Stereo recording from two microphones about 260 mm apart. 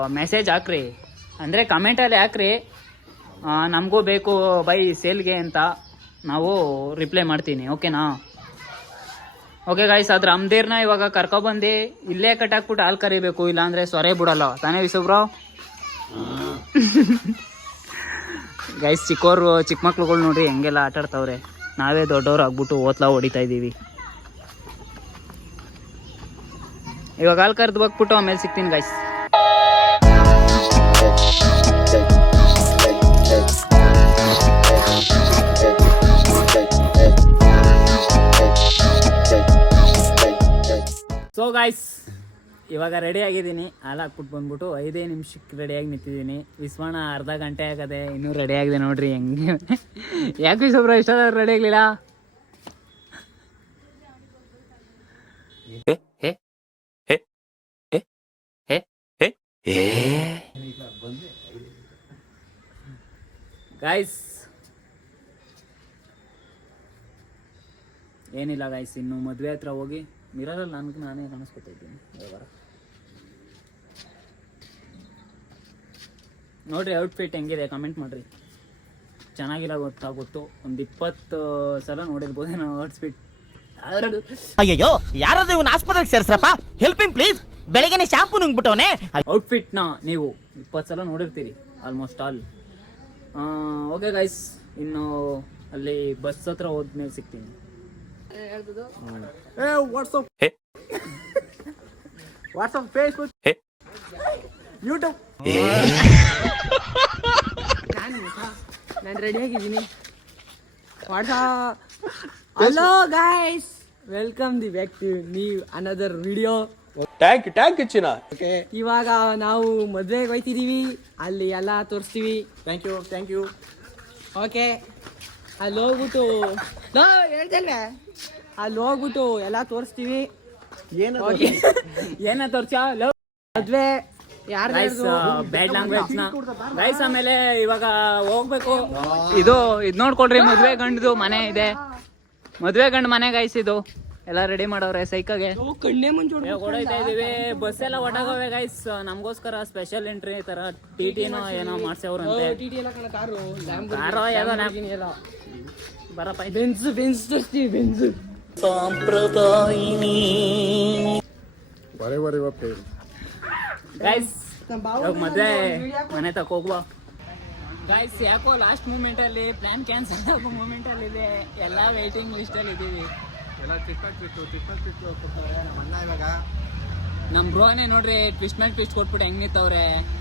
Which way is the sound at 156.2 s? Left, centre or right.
Centre.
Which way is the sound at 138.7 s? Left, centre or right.
Left.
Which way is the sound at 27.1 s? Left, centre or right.
Centre.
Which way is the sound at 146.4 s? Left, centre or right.
Centre.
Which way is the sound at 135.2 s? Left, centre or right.
Centre.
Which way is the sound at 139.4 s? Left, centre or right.
Centre.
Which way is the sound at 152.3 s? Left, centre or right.
Left.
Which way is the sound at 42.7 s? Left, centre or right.
Centre.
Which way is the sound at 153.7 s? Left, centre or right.
Centre.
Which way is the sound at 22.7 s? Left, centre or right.
Centre.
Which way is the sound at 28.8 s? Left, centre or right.
Centre.